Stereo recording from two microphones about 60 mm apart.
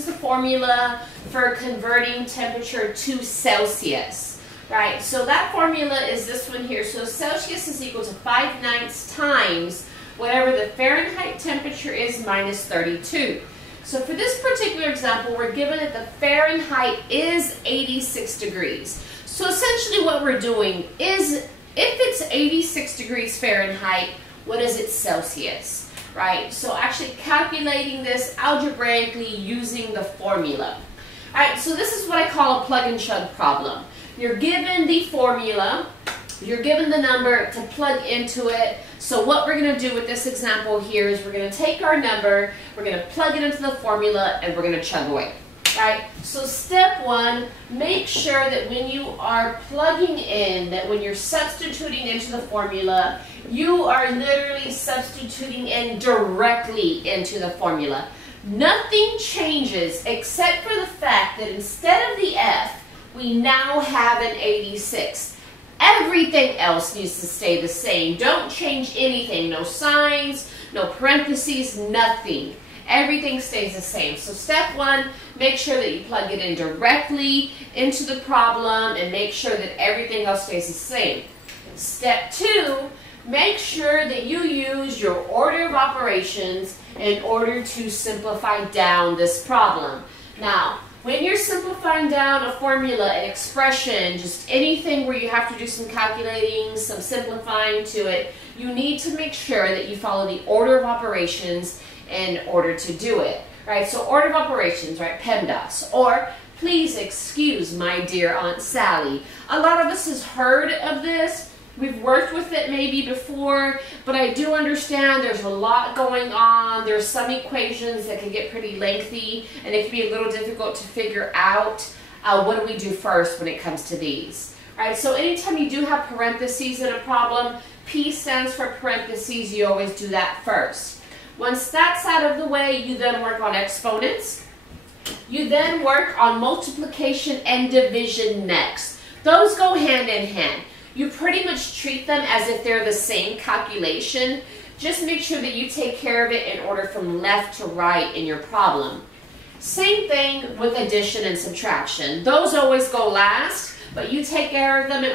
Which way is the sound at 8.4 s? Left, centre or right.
Centre.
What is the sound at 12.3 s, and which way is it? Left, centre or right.
A woman's voice, centre.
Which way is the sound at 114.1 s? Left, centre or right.
Centre.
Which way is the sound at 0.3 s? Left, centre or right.
Centre.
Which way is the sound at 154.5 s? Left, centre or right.
Centre.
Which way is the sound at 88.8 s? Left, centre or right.
Centre.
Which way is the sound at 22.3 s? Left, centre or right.
Centre.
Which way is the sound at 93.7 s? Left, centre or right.
Centre.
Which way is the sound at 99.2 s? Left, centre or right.
Centre.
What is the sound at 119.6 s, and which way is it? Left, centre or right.
Speech, centre.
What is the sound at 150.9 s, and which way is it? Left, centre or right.
A woman's voice, centre.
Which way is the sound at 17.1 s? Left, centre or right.
Centre.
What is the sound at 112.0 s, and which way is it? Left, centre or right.
A woman's voice, centre.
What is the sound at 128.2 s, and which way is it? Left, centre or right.
Speech, centre.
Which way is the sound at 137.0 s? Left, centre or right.
Centre.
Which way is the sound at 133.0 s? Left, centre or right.
Centre.